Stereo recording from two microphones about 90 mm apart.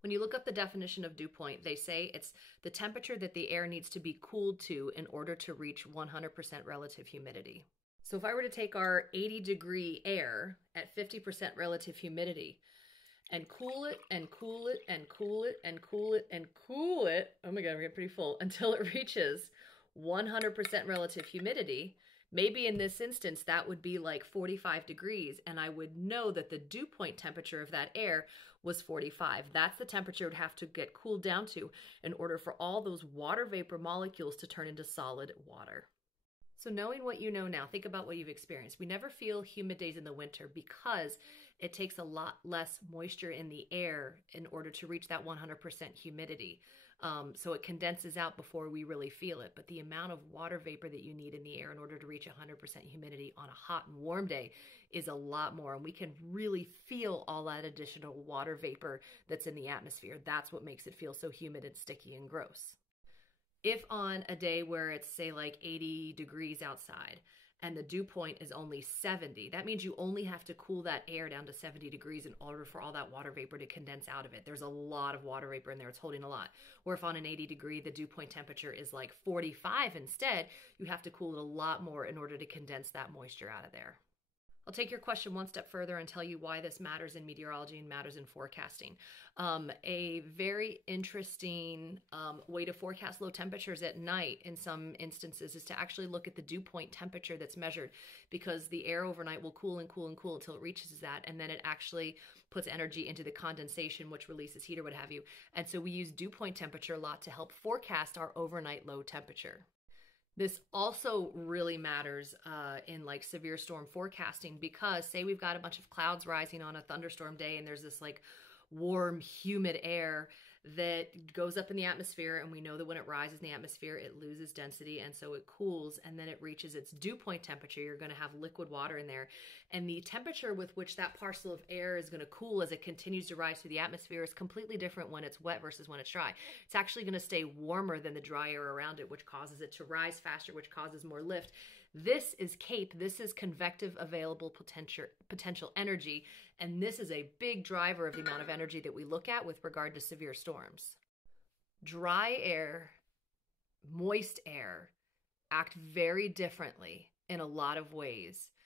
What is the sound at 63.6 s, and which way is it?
Speech, 30° right (ahead or behind).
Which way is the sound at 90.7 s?
30° right (ahead or behind).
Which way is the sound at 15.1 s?
40° right (ahead or behind).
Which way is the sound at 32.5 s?
60° right (ahead or behind).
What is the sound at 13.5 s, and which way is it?
Speech, 40° right (ahead or behind).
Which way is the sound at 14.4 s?
50° right (ahead or behind).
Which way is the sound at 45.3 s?
25° right (ahead or behind).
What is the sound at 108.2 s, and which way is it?
Speech, 20° right (ahead or behind).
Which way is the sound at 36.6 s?
35° right (ahead or behind).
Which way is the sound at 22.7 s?
60° right (ahead or behind).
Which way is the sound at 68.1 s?
30° right (ahead or behind).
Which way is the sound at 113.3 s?
30° right (ahead or behind).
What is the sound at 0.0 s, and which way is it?
Speech, 30° right (ahead or behind).